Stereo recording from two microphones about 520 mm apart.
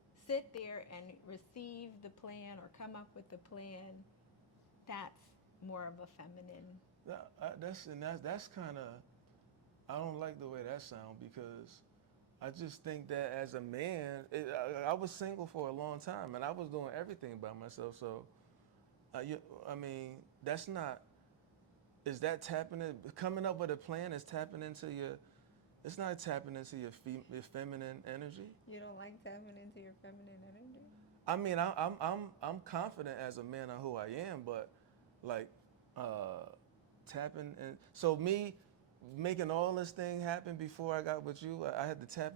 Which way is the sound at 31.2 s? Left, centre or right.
Right.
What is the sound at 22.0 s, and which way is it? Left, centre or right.
A man's voice, right.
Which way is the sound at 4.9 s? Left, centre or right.
Left.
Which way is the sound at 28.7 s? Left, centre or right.
Left.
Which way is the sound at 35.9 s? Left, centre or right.
Right.